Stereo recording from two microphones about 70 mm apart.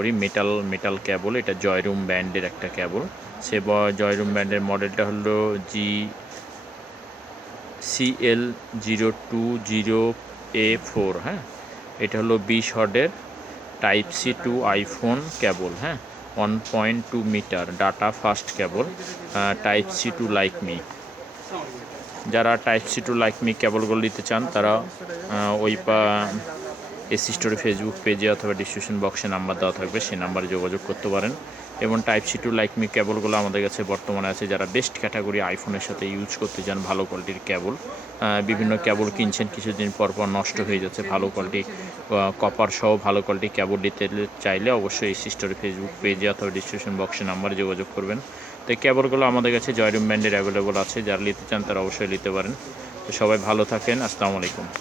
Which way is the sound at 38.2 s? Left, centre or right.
Centre.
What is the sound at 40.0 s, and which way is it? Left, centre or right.
Speech, centre.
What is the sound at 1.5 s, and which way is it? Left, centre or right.
Speech, right.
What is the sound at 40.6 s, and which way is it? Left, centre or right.
Speech, centre.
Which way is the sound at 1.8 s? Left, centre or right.
Centre.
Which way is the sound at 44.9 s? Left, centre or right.
Right.